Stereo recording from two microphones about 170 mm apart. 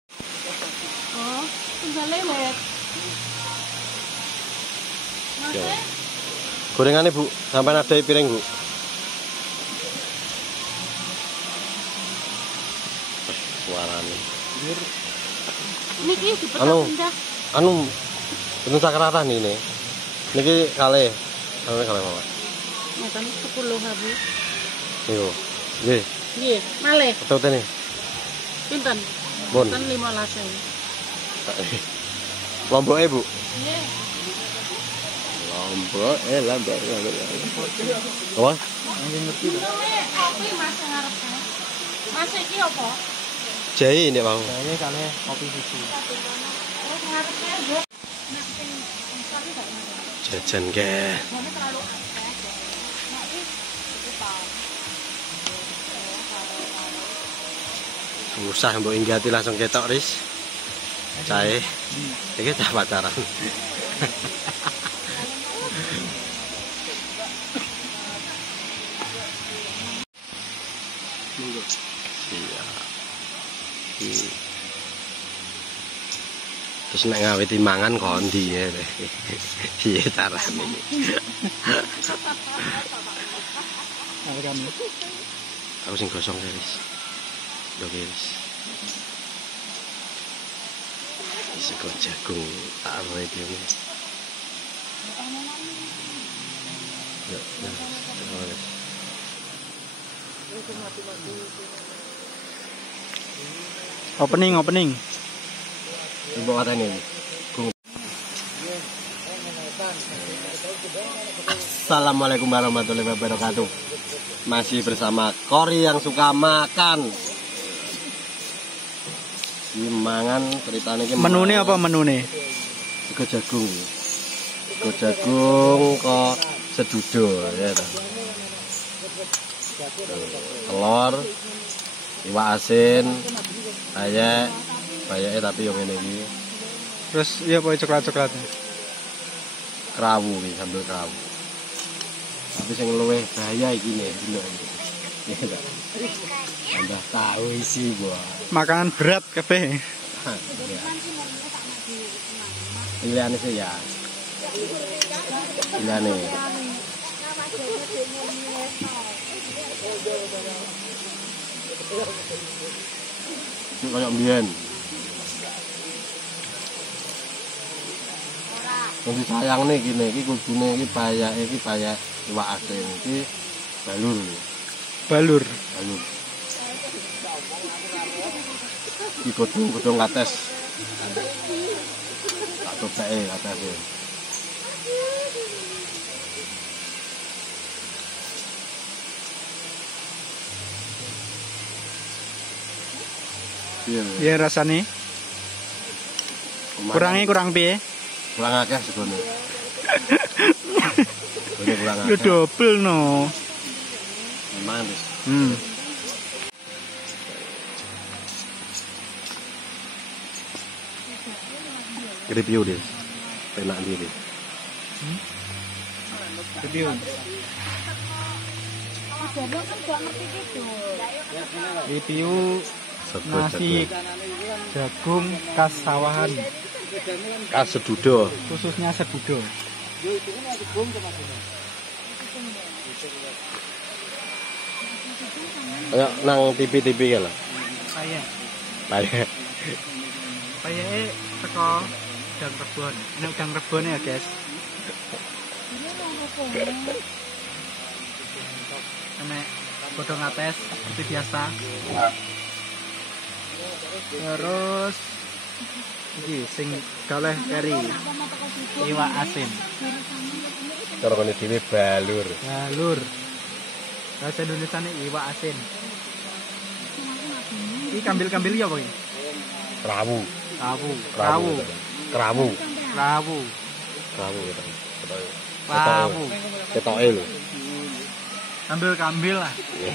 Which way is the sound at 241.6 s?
Centre (ahead or behind).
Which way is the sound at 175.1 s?
Centre (ahead or behind).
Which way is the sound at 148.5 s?
5° left (ahead or behind).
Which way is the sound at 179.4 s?
Centre (ahead or behind).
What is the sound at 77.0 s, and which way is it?
Speech, 10° left (ahead or behind).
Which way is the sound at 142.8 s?
5° left (ahead or behind).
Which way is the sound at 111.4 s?
Centre (ahead or behind).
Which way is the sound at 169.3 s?
5° left (ahead or behind).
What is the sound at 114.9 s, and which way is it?
Speech, 5° left (ahead or behind).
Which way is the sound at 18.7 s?
10° right (ahead or behind).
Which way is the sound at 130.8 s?
5° left (ahead or behind).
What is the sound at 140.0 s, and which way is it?
Speech, centre (ahead or behind).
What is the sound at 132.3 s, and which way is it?
Speech, 5° left (ahead or behind).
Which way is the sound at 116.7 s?
Centre (ahead or behind).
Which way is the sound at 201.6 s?
5° left (ahead or behind).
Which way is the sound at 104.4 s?
25° left (ahead or behind).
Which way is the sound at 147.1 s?
35° left (ahead or behind).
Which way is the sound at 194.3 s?
Centre (ahead or behind).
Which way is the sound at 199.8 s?
5° left (ahead or behind).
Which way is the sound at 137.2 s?
5° left (ahead or behind).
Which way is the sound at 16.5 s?
10° right (ahead or behind).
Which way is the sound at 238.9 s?
5° left (ahead or behind).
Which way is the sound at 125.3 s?
Centre (ahead or behind).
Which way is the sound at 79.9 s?
5° left (ahead or behind).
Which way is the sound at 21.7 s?
5° right (ahead or behind).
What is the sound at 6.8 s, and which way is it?
Speech, 10° left (ahead or behind).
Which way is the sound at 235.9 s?
5° left (ahead or behind).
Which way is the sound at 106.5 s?
15° left (ahead or behind).